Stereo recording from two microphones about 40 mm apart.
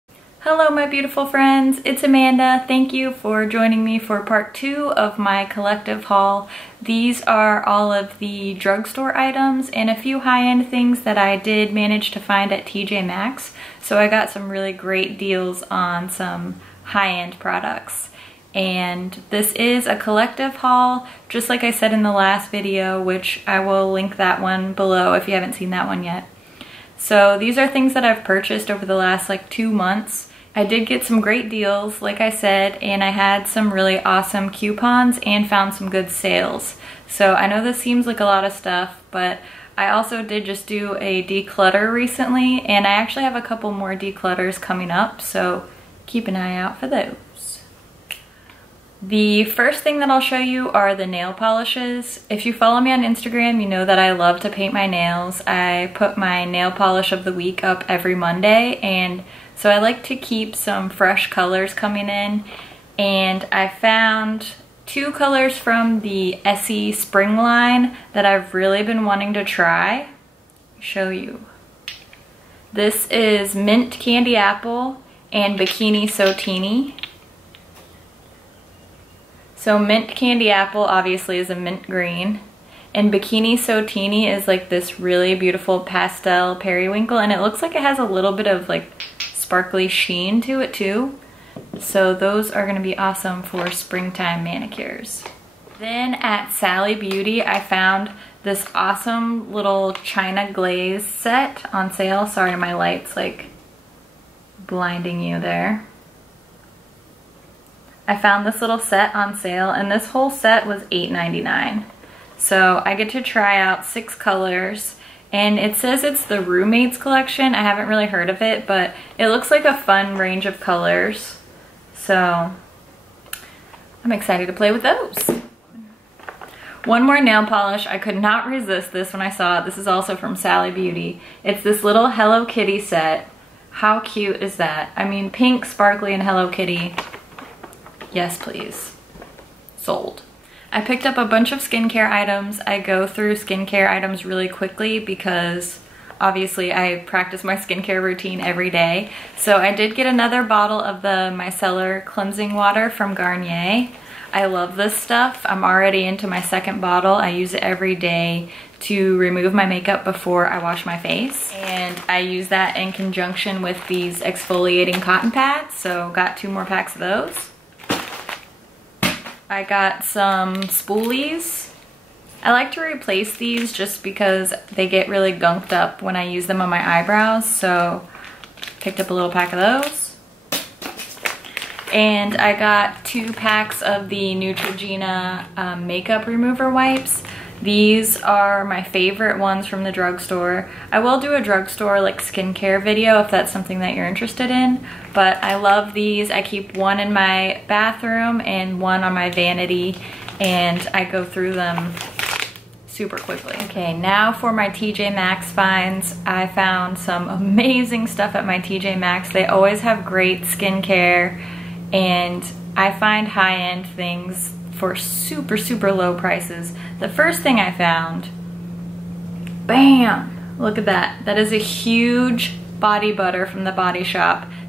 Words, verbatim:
Hello my beautiful friends, it's Amanda. Thank you for joining me for part two of my collective haul. These are all of the drugstore items and a few high-end things that I did manage to find at T J Maxx. So I got some really great deals on some high-end products. And this is a collective haul, just like I said in the last video, which I will link that one below if you haven't seen that one yet. So these are things that I've purchased over the last like two months. I did get some great deals, like I said, and I had some really awesome coupons and found some good sales. So I know this seems like a lot of stuff, but I also did just do a declutter recently, and I actually have a couple more declutters coming up, so keep an eye out for those. The first thing that I'll show you are the nail polishes. If you follow me on Instagram, you know that I love to paint my nails. I put my nail polish of the week up every Monday, and so I like to keep some fresh colors coming in, and I found two colors from the Essie Spring line that I've really been wanting to try. I'll show you. This is Mint Candy Apple and Bikini Sotini. So Mint Candy Apple obviously is a mint green, and Bikini Sotini is like this really beautiful pastel periwinkle, and it looks like it has a little bit of like sparkly sheen to it too. So those are gonna be awesome for springtime manicures. Then at Sally Beauty, I found this awesome little China glaze set on sale. Sorry, my light's like blinding you there. I found this little set on sale, and this whole set was eight ninety-nine. So I get to try out six colors. And it says it's the Roommates collection. I haven't really heard of it, but it looks like a fun range of colors. So I'm excited to play with those. One more nail polish. I could not resist this when I saw it. This is also from Sally Beauty. It's this little Hello Kitty set. How cute is that? I mean, pink, sparkly, and Hello Kitty. Yes, please. Sold. I picked up a bunch of skincare items. I go through skincare items really quickly because obviously I practice my skincare routine every day. So I did get another bottle of the Micellar Cleansing Water from Garnier. I love this stuff. I'm already into my second bottle. I use it every day to remove my makeup before I wash my face. And I use that in conjunction with these exfoliating cotton pads. So got two more packs of those. I got some spoolies. I like to replace these just because they get really gunked up when I use them on my eyebrows, so picked up a little pack of those. And I got two packs of the Neutrogena um, makeup remover wipes. These are my favorite ones from the drugstore. I will do a drugstore like skincare video if that's something that you're interested in, but I love these. I keep one in my bathroom and one on my vanity, and I go through them super quickly. Okay, now for my T J Maxx finds. I found some amazing stuff at my T J Maxx. They always have great skincare, and I find high-end things for super, super low prices. The first thing I found, bam, look at that. That is a huge body butter from the Body Shop.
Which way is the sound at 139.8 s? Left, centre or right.
Centre.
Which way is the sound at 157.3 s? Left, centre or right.
Centre.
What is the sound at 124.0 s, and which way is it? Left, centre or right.
Speech, centre.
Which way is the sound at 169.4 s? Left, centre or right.
Centre.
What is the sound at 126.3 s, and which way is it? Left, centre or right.
Speech, centre.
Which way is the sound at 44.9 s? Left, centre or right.
Centre.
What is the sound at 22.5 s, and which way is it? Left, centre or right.
A woman's voice, centre.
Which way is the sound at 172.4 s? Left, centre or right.
Centre.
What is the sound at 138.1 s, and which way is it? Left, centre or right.
Speech, centre.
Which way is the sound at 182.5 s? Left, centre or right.
Centre.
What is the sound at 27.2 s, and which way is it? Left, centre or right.
A woman's voice, centre.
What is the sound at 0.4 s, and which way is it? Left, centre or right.
A woman's voice, centre.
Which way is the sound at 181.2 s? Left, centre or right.
Centre.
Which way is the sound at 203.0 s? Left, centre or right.
Centre.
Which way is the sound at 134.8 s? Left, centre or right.
Centre.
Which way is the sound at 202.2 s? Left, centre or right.
Centre.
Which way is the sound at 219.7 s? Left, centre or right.
Centre.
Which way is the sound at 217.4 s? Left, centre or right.
Centre.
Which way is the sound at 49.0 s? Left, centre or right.
Centre.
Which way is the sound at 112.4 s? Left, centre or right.
Centre.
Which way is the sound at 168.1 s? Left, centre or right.
Left.